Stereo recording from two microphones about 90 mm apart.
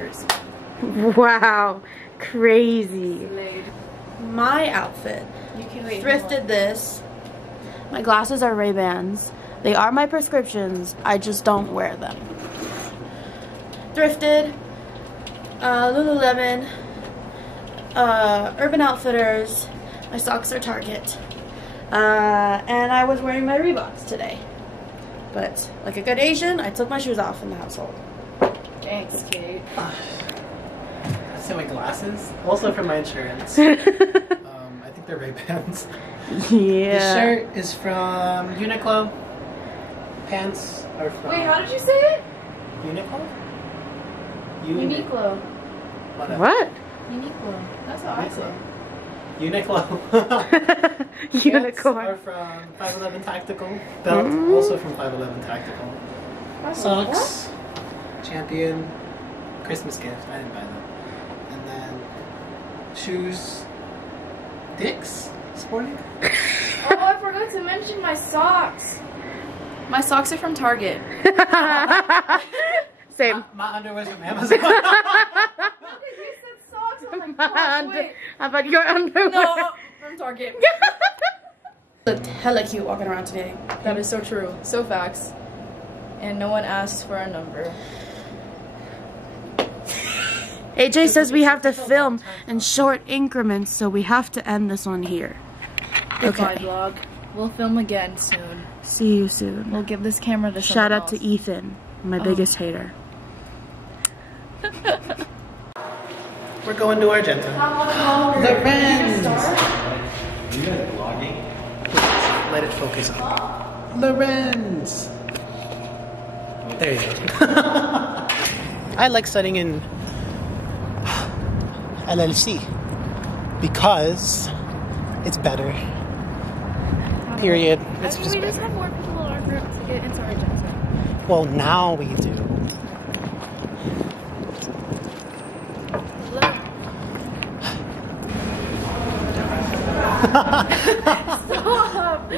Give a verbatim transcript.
Wow, crazy. My outfit. You can wait thrifted more. This. My glasses are Ray-Bans. They are my prescriptions. I just don't wear them. Thrifted. Uh, Lululemon. Uh, Urban Outfitters. My socks are Target. Uh, and I was wearing my Reeboks today. But like a good Asian, I took my shoes off in the household. Thanks, Kate. So my glasses, also from my insurance. um, I think they're Ray-Bans. Yeah. The shirt is from Uniqlo. Pants are from... Wait, how did you say it? Uniqlo? Uni Uniqlo. What? What? Uniqlo. That's what I said. Uniqlo. Unicorn. Pants are from five eleven Tactical. Belt, mm. also from five eleven Tactical. Oh, socks. What? Champion. Christmas gift. I didn't buy them. And then shoes. Dick's Sporting. Oh, I forgot to mention my socks. My socks are from Target. Same. My, my underwear's from Amazon. You said socks. I'm like, my under wait. How about your underwear? No, from Target. Looked hella cute walking around today. That is so true. So facts. And no one asked for a number. A J says we have to film in short increments, so we have to end this one here. Goodbye, okay. Vlog. We'll film again soon. See you soon. We'll give this camera to someone Shout out else. to Ethan, my oh. biggest hater. We're going to Argenta. The Renz! Are you guys vlogging? Let it focus on the Renz. There you go. I like studying in L L C because it's better. Period. It's I mean, just we better. just have more people in our group to get into Argenta. Well, now we do. Stop!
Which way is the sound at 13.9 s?
10° left (ahead or behind).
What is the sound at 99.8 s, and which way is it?
Speech, 15° right (ahead or behind).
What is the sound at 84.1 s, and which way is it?
A woman's voice, 15° left (ahead or behind).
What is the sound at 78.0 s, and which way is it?
A woman's voice, 20° right (ahead or behind).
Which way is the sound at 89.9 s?
15° right (ahead or behind).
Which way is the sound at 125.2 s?
15° left (ahead or behind).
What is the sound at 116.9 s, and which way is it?
Speech, 20° left (ahead or behind).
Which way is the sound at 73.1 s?
20° left (ahead or behind).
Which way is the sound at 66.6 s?
20° right (ahead or behind).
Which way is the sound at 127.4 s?
20° left (ahead or behind).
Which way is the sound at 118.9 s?
15° left (ahead or behind).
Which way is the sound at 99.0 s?
20° left (ahead or behind).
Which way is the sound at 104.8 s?
20° right (ahead or behind).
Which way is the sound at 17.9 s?
10° left (ahead or behind).